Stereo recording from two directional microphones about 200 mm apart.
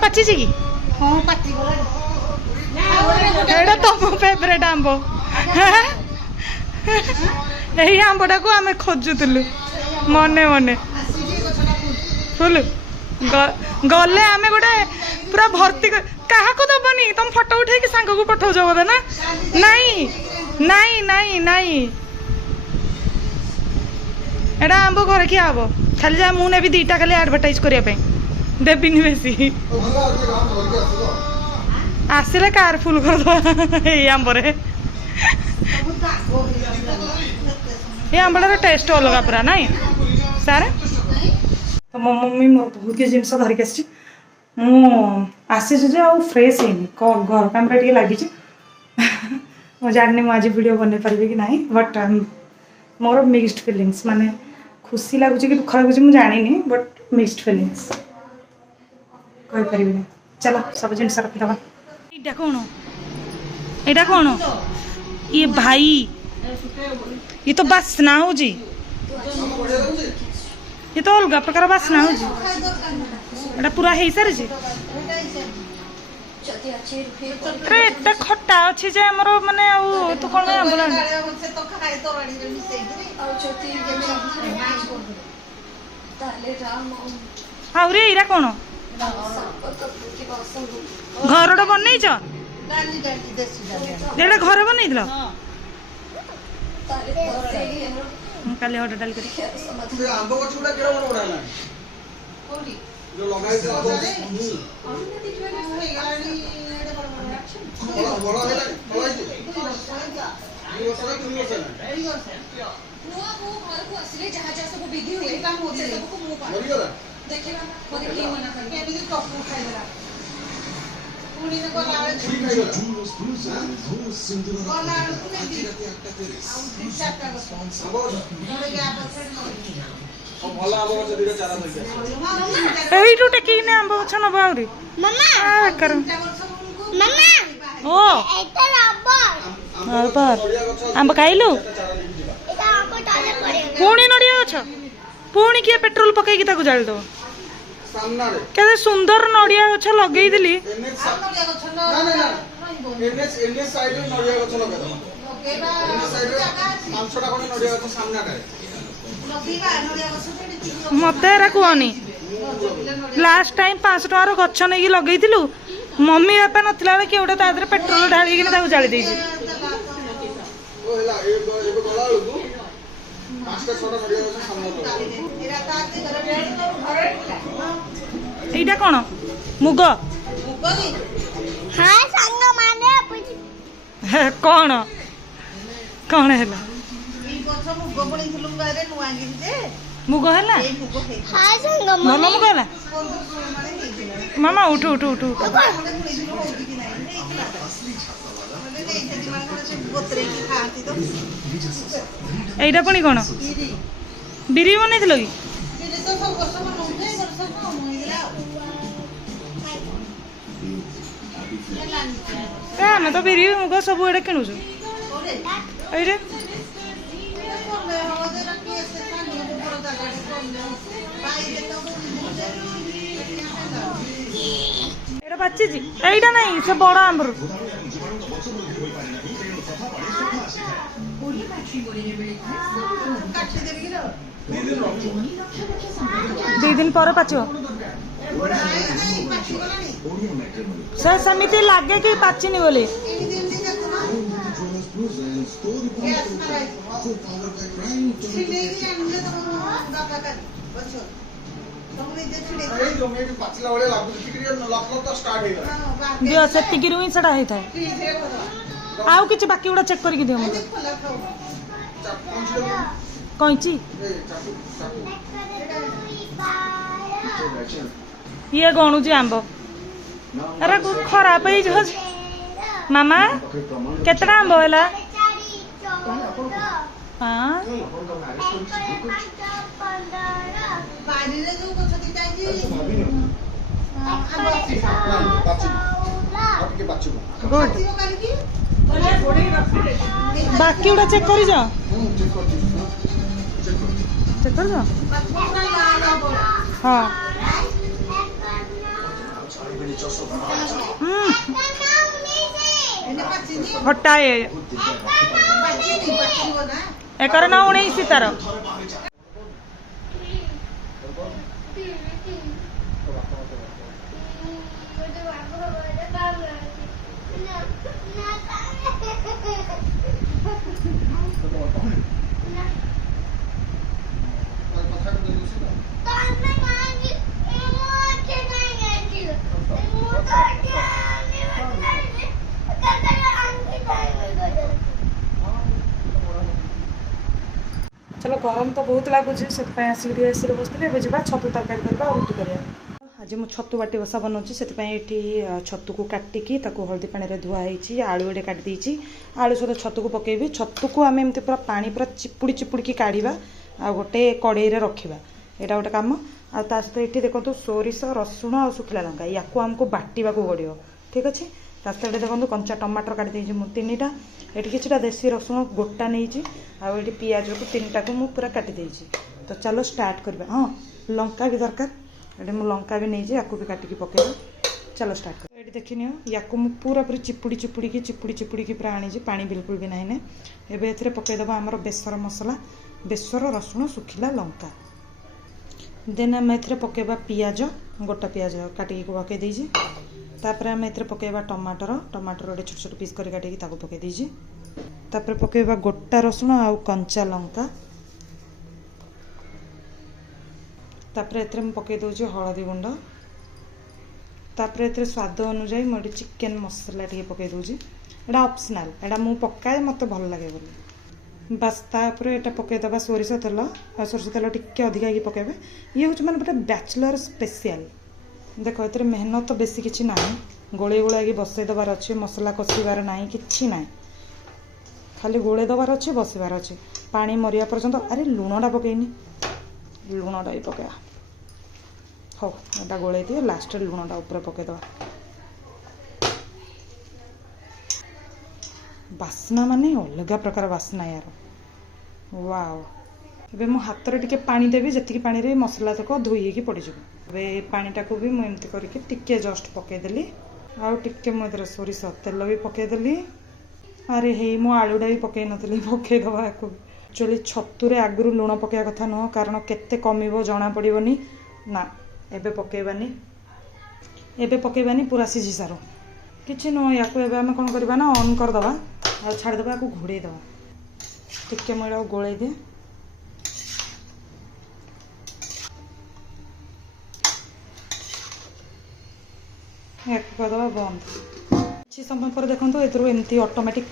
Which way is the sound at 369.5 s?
15° left (ahead or behind).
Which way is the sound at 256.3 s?
25° left (ahead or behind).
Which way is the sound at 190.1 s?
15° left (ahead or behind).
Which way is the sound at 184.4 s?
5° right (ahead or behind).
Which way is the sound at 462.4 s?
15° left (ahead or behind).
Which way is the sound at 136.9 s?
60° right (ahead or behind).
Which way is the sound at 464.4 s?
30° left (ahead or behind).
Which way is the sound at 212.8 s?
5° left (ahead or behind).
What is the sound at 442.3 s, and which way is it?
A woman's voice, 20° left (ahead or behind).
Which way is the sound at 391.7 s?
25° left (ahead or behind).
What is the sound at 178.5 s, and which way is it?
Speech, centre (ahead or behind).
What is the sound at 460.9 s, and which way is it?
Speech, 25° left (ahead or behind).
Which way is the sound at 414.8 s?
40° left (ahead or behind).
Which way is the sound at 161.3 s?
5° right (ahead or behind).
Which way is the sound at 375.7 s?
35° left (ahead or behind).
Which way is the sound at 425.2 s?
30° left (ahead or behind).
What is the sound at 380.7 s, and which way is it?
Speech, 30° left (ahead or behind).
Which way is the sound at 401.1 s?
30° left (ahead or behind).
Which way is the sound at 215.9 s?
Centre (ahead or behind).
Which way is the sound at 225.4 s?
10° left (ahead or behind).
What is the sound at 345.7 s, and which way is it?
A woman's voice, 5° right (ahead or behind).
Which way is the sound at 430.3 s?
25° left (ahead or behind).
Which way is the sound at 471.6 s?
25° left (ahead or behind).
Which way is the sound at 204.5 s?
Centre (ahead or behind).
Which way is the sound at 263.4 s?
20° left (ahead or behind).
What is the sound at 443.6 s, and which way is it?
Speech, 30° left (ahead or behind).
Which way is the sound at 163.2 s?
5° right (ahead or behind).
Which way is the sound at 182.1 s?
15° right (ahead or behind).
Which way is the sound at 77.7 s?
10° left (ahead or behind).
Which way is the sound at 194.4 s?
5° right (ahead or behind).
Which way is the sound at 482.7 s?
30° left (ahead or behind).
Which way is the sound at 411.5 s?
40° left (ahead or behind).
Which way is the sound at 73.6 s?
5° left (ahead or behind).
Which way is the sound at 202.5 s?
Centre (ahead or behind).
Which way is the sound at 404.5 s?
30° left (ahead or behind).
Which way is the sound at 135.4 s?
5° right (ahead or behind).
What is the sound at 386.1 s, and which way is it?
Speech, 30° left (ahead or behind).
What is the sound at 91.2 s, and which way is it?
Speech, 5° left (ahead or behind).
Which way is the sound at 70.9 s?
5° left (ahead or behind).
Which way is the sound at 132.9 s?
10° right (ahead or behind).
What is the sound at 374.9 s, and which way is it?
Speech, 15° left (ahead or behind).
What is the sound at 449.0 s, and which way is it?
Speech, 40° left (ahead or behind).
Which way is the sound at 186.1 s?
Centre (ahead or behind).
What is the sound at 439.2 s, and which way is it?
A woman's voice, 30° left (ahead or behind).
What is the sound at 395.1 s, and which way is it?
A woman's voice, 35° left (ahead or behind).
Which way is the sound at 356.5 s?
10° left (ahead or behind).